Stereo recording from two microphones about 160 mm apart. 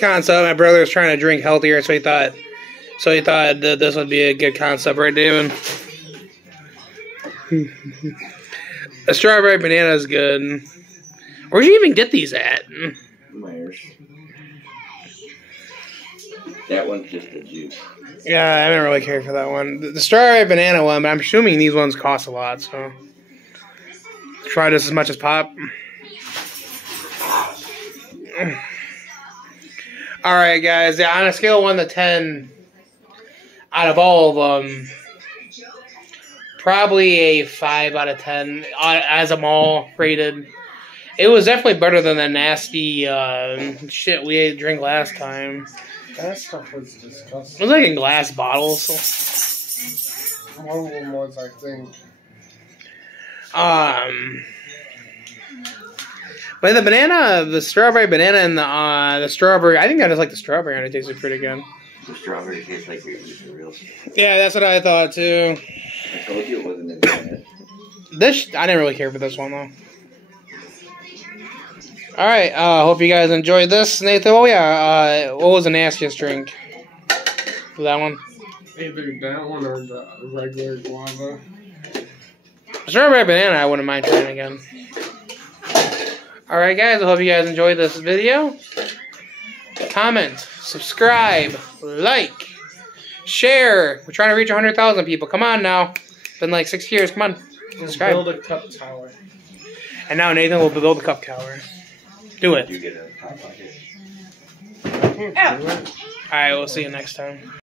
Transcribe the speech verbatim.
concept. My brother was trying to drink healthier, so he thought, so he thought that this would be a good concept, right, David? A strawberry banana is good. Where'd you even get these at? Myers. That one's just a juice. Yeah, I didn't really care for that one. The, the strawberry banana one, but I'm assuming these ones cost a lot, so try this as much as pop. Alright, guys. Yeah, on a scale of one to ten, out of all of them, probably a five out of ten as a mall rated. It was definitely better than the nasty uh, shit we ate drink last time. That stuff was disgusting. It was like in glass bottles. One of them was, I think. Um, but the banana, the strawberry banana, and the uh, the strawberry. I think I just like the strawberry, and it tasted pretty good. The strawberry tastes like you're eating real stuff. Yeah, that's what I thought too. I told you it wasn't in there. This, I didn't really care for this one though. Alright, uh, hope you guys enjoyed this. Nathan, oh yeah, uh, what was the nastiest drink? For that one? Either that one or the regular guava. Strawberry banana, I wouldn't mind trying again. Alright guys, I hope you guys enjoyed this video. Comment, subscribe, like, share. We're trying to reach one hundred thousand people. Come on now. It's been like six years. Come on. Subscribe. Build a cup tower. And now Nathan will build a cup tower. Do it. You get a hot pocket. Alright, we'll see you next time.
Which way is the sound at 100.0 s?
10° left (ahead or behind).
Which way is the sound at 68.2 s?
5° left (ahead or behind).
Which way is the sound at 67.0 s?
25° left (ahead or behind).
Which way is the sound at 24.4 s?
15° left (ahead or behind).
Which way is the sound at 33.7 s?
Centre (ahead or behind).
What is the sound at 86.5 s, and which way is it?
Speech, centre (ahead or behind).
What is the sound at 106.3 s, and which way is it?
Speech, 5° left (ahead or behind).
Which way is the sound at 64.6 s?
50° left (ahead or behind).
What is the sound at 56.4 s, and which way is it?
Speech, 20° left (ahead or behind).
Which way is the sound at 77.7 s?
Centre (ahead or behind).